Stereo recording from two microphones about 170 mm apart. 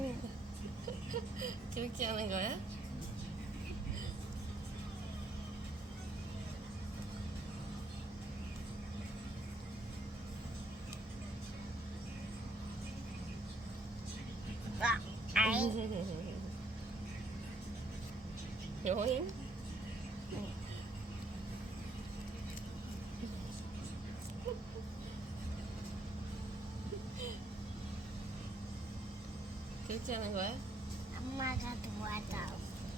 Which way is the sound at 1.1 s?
50° right (ahead or behind).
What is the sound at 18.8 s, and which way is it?
Speech, 45° right (ahead or behind).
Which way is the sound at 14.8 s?
5° right (ahead or behind).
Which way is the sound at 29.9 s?
50° right (ahead or behind).